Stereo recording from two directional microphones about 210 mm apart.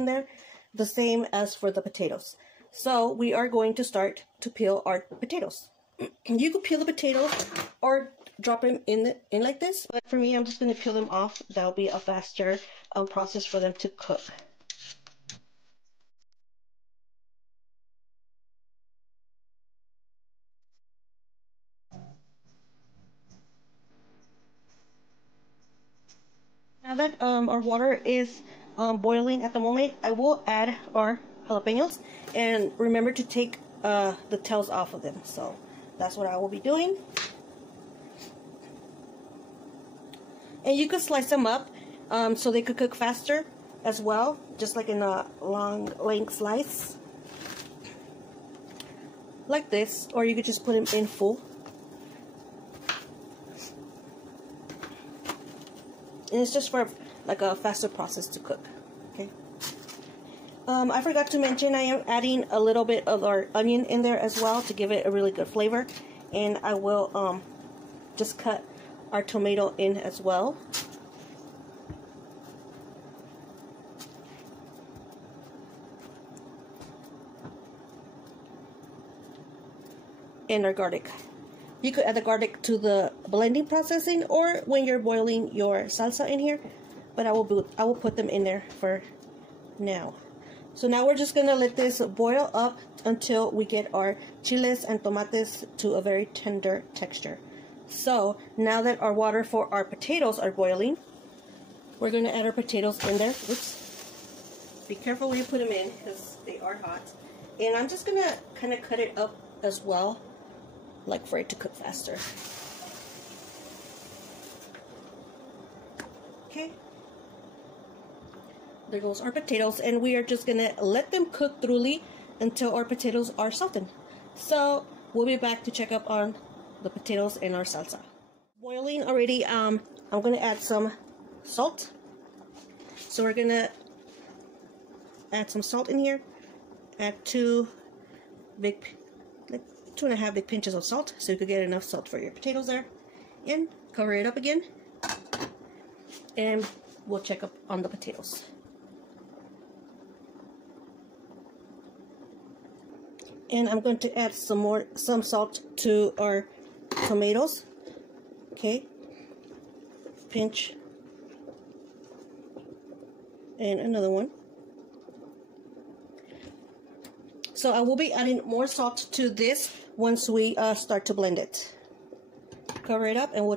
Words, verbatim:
there, the same as for the potatoes. So we are going to start to peel our potatoes. You could peel the potatoes or drop them in the, in like this, but for me, I'm just going to peel them off. That'll be a faster um, process for them to cook. Now that um, our water is um, boiling at the moment, I will add our jalapenos, and remember to take uh, the tails off of them. So that's what I will be doing. And you could slice them up um, so they could cook faster as well, just like in a long length slice like this, or you could just put them in full. And it's just for like a faster process to cook. Okay. Um, I forgot to mention I am adding a little bit of our onion in there as well to give it a really good flavor. And I will um, just cut our tomato in as well. And our garlic. You could add the garlic to the blending processing or when you're boiling your salsa in here, but I will boot, I will put them in there for now. So now we're just gonna let this boil up until we get our chiles and tomates to a very tender texture. So now that our water for our potatoes are boiling, we're gonna add our potatoes in there. Oops. Be careful when you put them in because they are hot. And I'm just gonna kind of cut it up as well, like for it to cook faster. Okay, there goes our potatoes, and we are just gonna let them cook thoroughly until our potatoes are softened. So we'll be back to check up on the potatoes and our salsa. Boiling already. um I'm gonna add some salt. So we're gonna add some salt in here. Add two big like two and a half big pinches of salt, so you could get enough salt for your potatoes there. And cover it up again, and we'll check up on the potatoes. And I'm going to add some more some salt to our tomatoes. Okay, pinch, and another one. So I will be adding more salt to this once we uh, start to blend it. Cover it up and we'll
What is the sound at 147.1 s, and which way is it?
Speech, 25° right (ahead or behind).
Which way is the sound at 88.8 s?
40° right (ahead or behind).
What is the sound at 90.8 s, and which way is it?
A woman's voice, 30° right (ahead or behind).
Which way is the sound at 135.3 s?
55° right (ahead or behind).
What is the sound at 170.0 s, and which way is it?
Speech, 20° right (ahead or behind).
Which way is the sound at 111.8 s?
45° left (ahead or behind).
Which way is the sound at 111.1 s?
30° left (ahead or behind).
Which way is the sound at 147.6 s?
5° left (ahead or behind).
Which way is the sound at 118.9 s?
50° left (ahead or behind).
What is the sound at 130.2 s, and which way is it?
Speech, 20° right (ahead or behind).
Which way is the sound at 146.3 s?
40° right (ahead or behind).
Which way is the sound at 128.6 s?
35° right (ahead or behind).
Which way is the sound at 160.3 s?
30° right (ahead or behind).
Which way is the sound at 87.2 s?
25° right (ahead or behind).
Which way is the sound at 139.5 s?
60° right (ahead or behind).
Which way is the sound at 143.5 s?
60° right (ahead or behind).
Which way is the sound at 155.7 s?
30° right (ahead or behind).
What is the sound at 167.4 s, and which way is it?
A woman's voice, 35° right (ahead or behind).